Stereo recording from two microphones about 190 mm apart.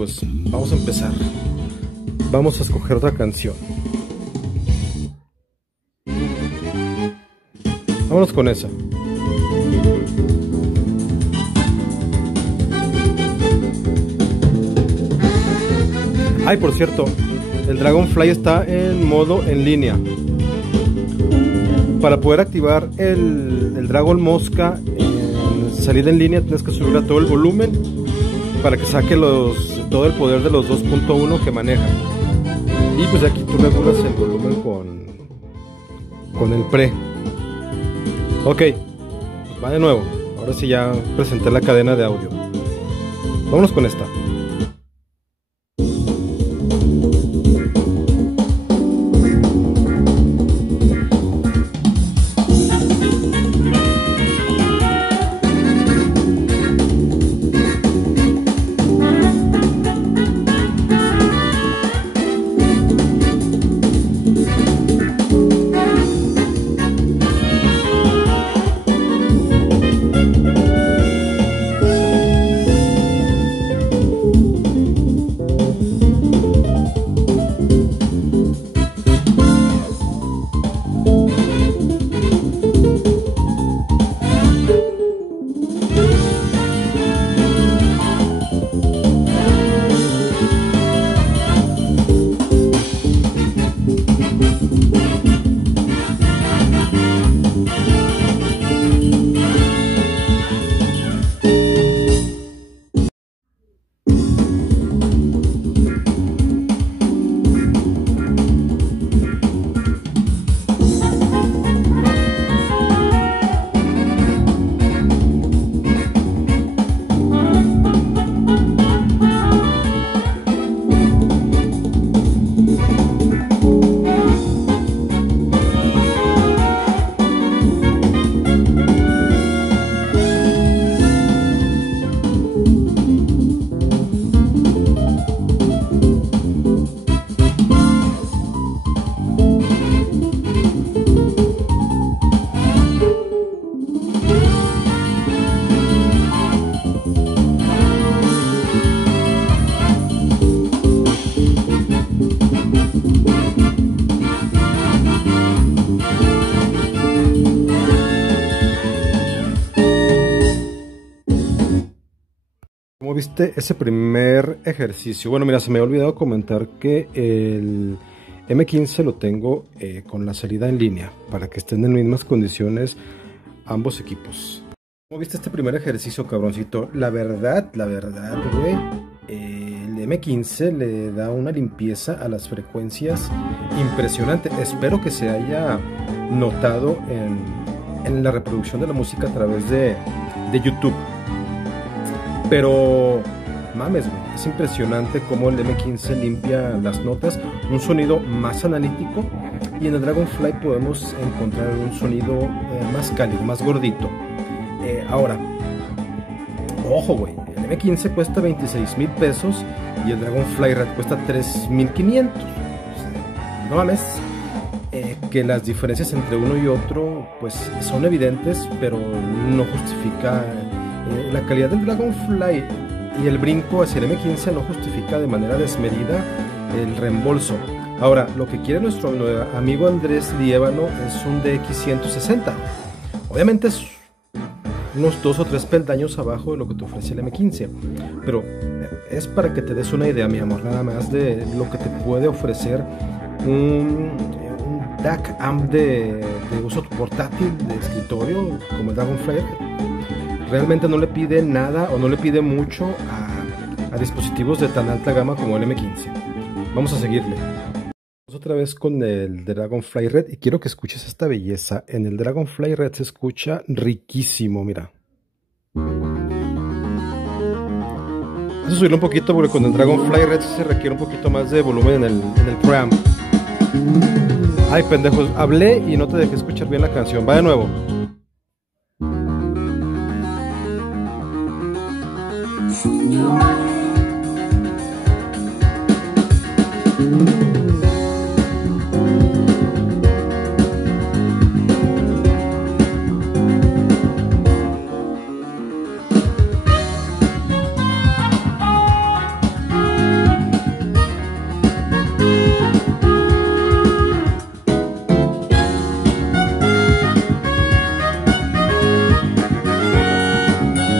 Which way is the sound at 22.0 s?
10° right (ahead or behind).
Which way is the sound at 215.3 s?
Centre (ahead or behind).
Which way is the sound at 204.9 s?
5° left (ahead or behind).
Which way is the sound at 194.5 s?
5° left (ahead or behind).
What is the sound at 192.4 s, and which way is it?
Speech, 5° left (ahead or behind).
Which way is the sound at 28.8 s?
10° right (ahead or behind).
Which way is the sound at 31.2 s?
Centre (ahead or behind).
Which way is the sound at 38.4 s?
5° right (ahead or behind).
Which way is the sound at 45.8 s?
35° right (ahead or behind).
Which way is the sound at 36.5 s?
Centre (ahead or behind).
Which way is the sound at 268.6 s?
Centre (ahead or behind).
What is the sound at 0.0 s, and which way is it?
Speech, centre (ahead or behind).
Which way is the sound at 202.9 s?
Centre (ahead or behind).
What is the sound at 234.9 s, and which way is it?
Speech, centre (ahead or behind).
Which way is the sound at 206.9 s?
5° left (ahead or behind).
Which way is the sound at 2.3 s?
10° right (ahead or behind).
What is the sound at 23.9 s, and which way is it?
Speech, 10° right (ahead or behind).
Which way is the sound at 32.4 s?
25° right (ahead or behind).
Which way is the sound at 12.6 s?
25° right (ahead or behind).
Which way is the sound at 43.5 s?
5° right (ahead or behind).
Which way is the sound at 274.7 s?
10° right (ahead or behind).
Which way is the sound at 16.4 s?
10° right (ahead or behind).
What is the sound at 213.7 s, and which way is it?
Speech, 5° left (ahead or behind).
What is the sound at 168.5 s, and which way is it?
Speech, 5° right (ahead or behind).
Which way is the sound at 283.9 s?
25° right (ahead or behind).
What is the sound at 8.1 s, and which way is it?
Speech, 5° right (ahead or behind).